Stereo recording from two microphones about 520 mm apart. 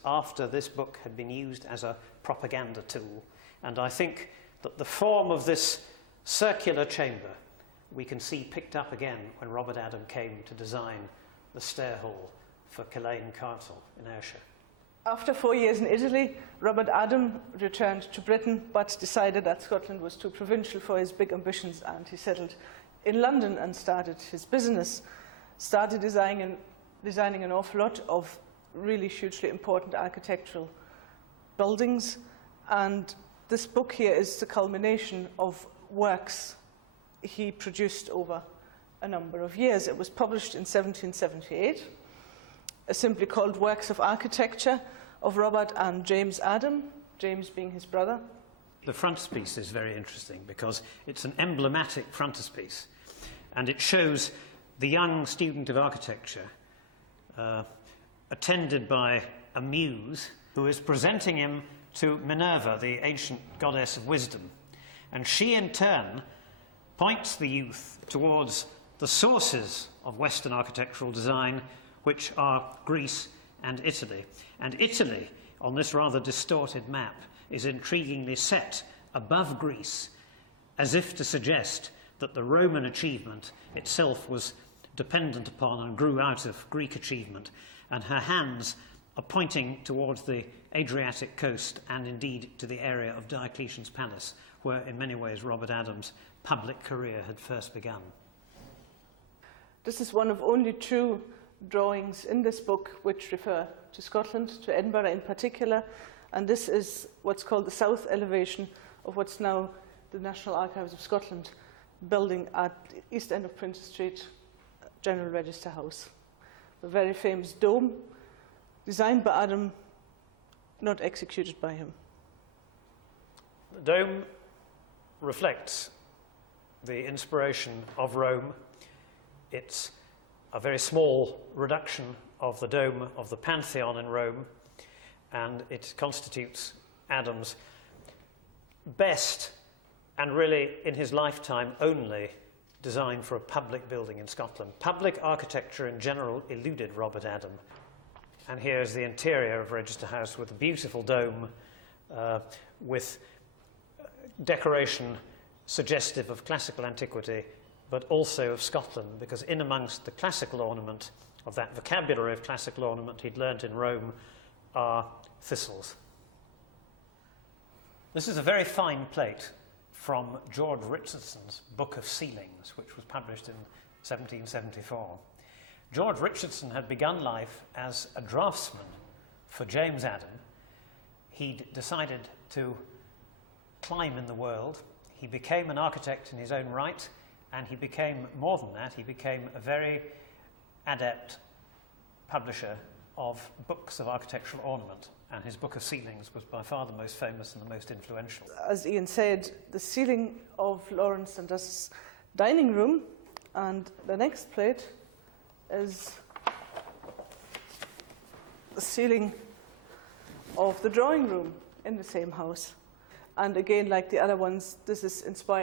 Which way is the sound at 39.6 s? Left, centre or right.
Right.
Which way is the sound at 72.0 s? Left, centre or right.
Left.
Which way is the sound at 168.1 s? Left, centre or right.
Left.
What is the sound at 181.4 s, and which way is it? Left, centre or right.
A man's voice, left.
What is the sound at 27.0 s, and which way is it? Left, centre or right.
A man's voice, right.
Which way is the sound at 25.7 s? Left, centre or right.
Right.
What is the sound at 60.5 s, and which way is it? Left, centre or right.
A man's voice, left.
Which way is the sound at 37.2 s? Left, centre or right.
Right.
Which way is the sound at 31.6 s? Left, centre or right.
Right.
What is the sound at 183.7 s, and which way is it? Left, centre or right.
A man's voice, left.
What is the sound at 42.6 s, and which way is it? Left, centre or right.
A man's voice, right.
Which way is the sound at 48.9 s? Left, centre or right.
Left.